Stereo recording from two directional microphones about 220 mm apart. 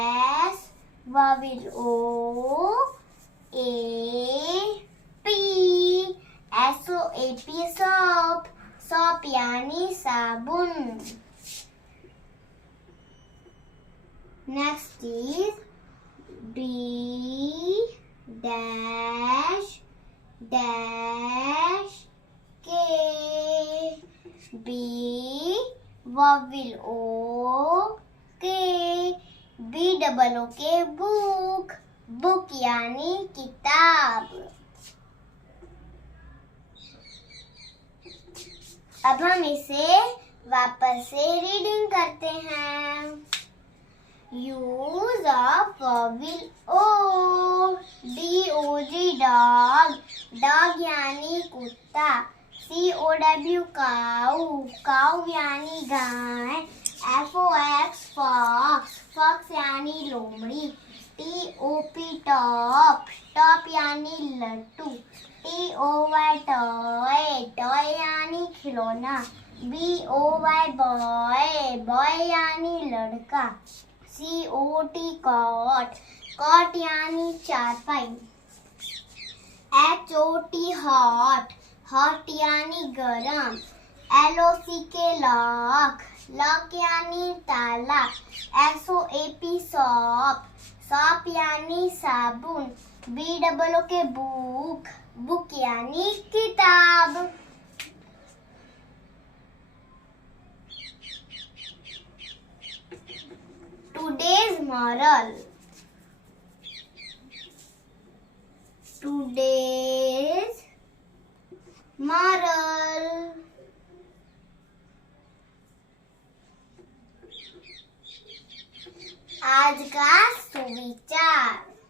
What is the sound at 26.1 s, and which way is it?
A child's voice, centre (ahead or behind).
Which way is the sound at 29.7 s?
Centre (ahead or behind).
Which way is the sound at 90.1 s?
5° left (ahead or behind).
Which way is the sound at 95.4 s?
10° left (ahead or behind).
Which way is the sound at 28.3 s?
Centre (ahead or behind).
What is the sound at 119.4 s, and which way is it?
A child's voice, 10° left (ahead or behind).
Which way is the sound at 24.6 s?
Centre (ahead or behind).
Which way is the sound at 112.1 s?
Centre (ahead or behind).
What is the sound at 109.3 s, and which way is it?
Music, centre (ahead or behind).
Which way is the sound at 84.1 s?
5° left (ahead or behind).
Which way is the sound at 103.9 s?
15° left (ahead or behind).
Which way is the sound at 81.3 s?
20° left (ahead or behind).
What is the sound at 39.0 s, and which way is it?
A child's voice, 10° left (ahead or behind).